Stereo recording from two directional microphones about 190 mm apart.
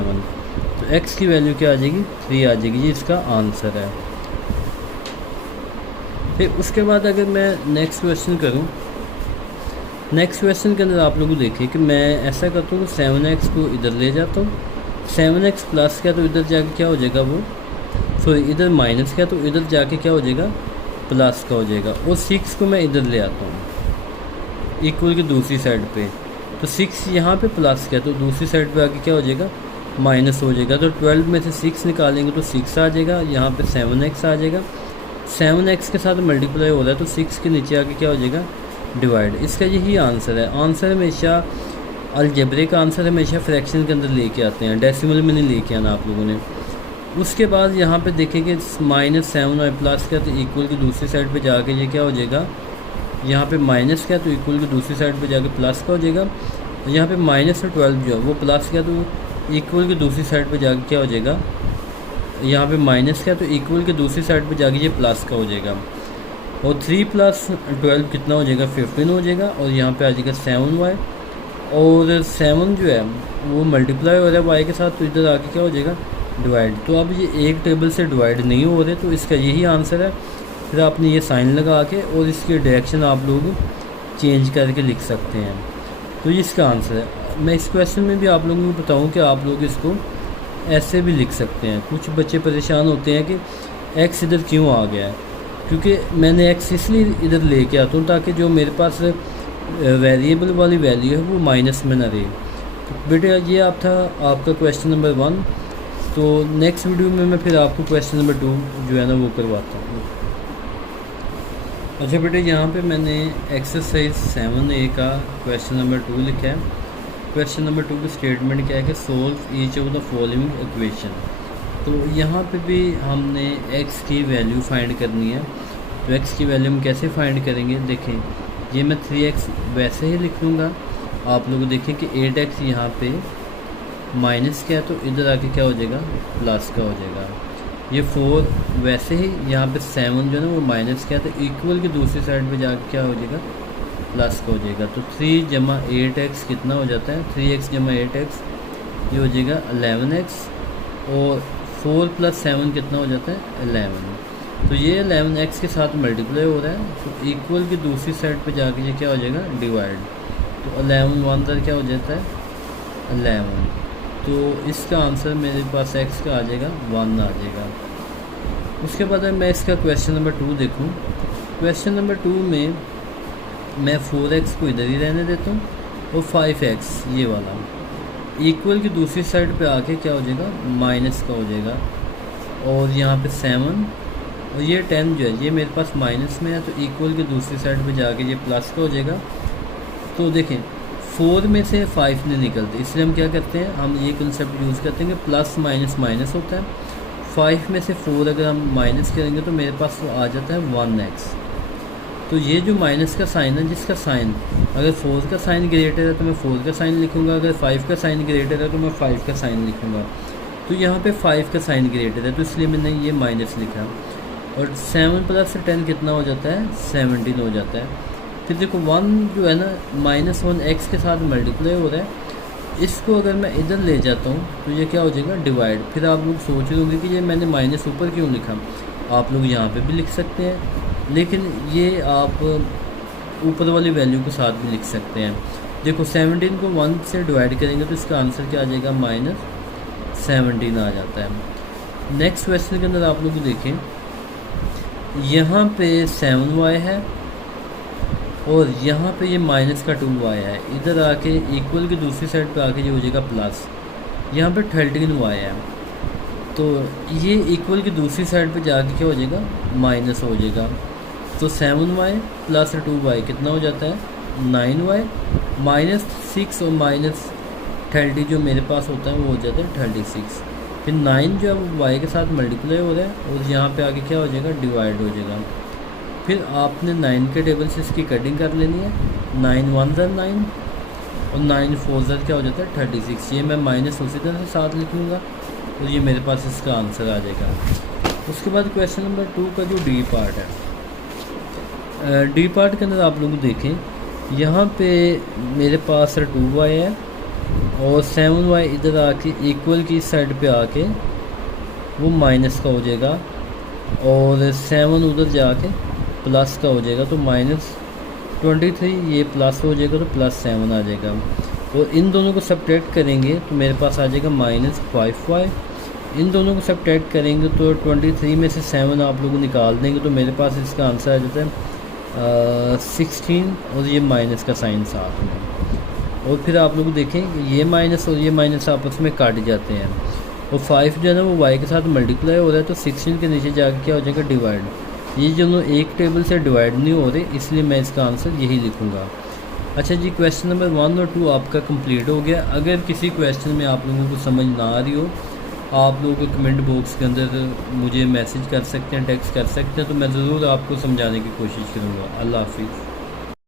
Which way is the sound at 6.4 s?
60° left (ahead or behind).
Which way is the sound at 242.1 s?
60° left (ahead or behind).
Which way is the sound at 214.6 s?
60° left (ahead or behind).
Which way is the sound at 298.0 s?
55° left (ahead or behind).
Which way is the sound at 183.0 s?
60° left (ahead or behind).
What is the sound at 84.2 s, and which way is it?
Speech, 65° left (ahead or behind).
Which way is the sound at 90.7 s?
60° left (ahead or behind).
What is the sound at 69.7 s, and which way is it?
Speech, 60° left (ahead or behind).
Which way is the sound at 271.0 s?
60° left (ahead or behind).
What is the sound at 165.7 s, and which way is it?
Speech, 60° left (ahead or behind).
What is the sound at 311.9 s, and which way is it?
Speech, 55° left (ahead or behind).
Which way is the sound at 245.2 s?
60° left (ahead or behind).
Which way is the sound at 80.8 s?
60° left (ahead or behind).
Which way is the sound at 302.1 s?
55° left (ahead or behind).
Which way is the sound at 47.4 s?
60° left (ahead or behind).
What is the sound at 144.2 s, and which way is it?
Speech, 60° left (ahead or behind).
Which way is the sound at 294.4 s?
55° left (ahead or behind).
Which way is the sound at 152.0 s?
60° left (ahead or behind).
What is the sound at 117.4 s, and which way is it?
Speech, 60° left (ahead or behind).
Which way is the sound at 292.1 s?
60° left (ahead or behind).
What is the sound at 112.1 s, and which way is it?
Speech, 65° left (ahead or behind).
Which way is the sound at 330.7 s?
55° left (ahead or behind).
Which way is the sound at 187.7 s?
60° left (ahead or behind).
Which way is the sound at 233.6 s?
60° left (ahead or behind).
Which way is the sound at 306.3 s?
55° left (ahead or behind).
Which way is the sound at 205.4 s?
60° left (ahead or behind).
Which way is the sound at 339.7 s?
60° left (ahead or behind).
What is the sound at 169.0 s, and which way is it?
Speech, 60° left (ahead or behind).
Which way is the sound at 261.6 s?
60° left (ahead or behind).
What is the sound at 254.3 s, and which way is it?
Speech, 60° left (ahead or behind).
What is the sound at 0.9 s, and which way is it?
Speech, 55° left (ahead or behind).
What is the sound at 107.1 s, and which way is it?
Speech, 60° left (ahead or behind).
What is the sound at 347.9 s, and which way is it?
Speech, 65° left (ahead or behind).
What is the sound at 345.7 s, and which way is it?
Speech, 60° left (ahead or behind).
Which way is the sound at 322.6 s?
55° left (ahead or behind).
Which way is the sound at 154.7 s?
60° left (ahead or behind).